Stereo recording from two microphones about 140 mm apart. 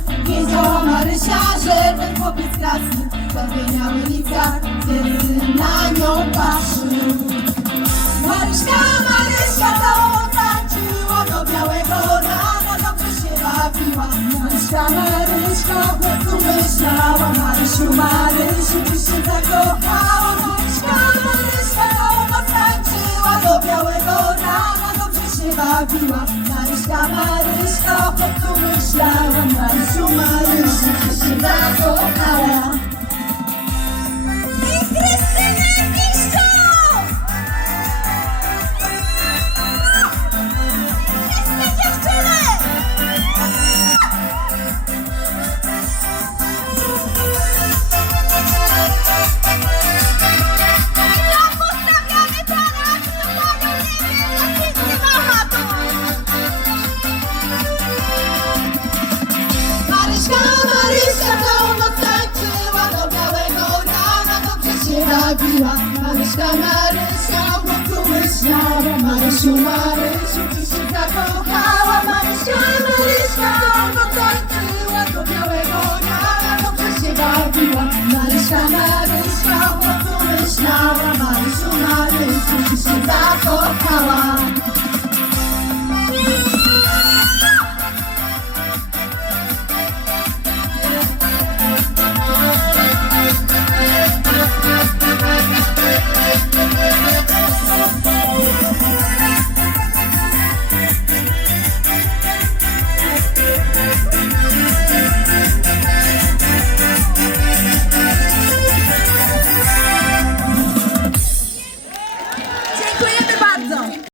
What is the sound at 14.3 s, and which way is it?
Music, 45° right (ahead or behind).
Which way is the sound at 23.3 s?
45° right (ahead or behind).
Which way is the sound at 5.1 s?
40° right (ahead or behind).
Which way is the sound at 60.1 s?
60° right (ahead or behind).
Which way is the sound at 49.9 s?
55° right (ahead or behind).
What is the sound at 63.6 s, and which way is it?
Music, 55° right (ahead or behind).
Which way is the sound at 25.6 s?
40° right (ahead or behind).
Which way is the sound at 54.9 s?
55° right (ahead or behind).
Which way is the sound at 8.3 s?
40° right (ahead or behind).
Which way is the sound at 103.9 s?
90° left.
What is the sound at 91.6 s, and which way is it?
Music, 55° right (ahead or behind).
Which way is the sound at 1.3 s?
40° right (ahead or behind).